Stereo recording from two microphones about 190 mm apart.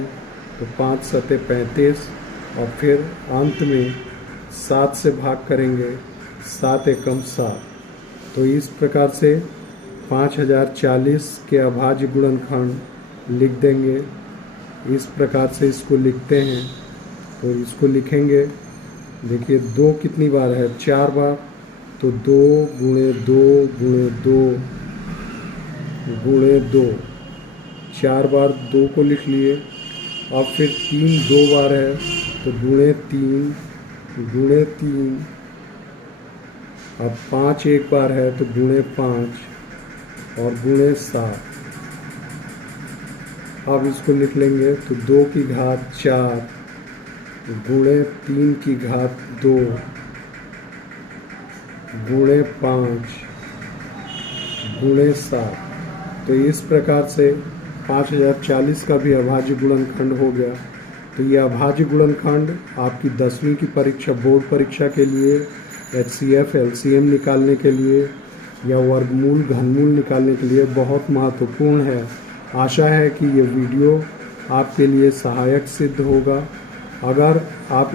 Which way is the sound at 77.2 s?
50° left (ahead or behind).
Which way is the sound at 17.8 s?
55° left (ahead or behind).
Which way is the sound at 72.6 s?
45° left (ahead or behind).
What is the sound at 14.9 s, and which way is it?
Speech, 55° left (ahead or behind).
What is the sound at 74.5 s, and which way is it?
Speech, 50° left (ahead or behind).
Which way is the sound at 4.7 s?
55° left (ahead or behind).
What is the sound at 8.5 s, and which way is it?
Speech, 55° left (ahead or behind).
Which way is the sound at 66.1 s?
50° left (ahead or behind).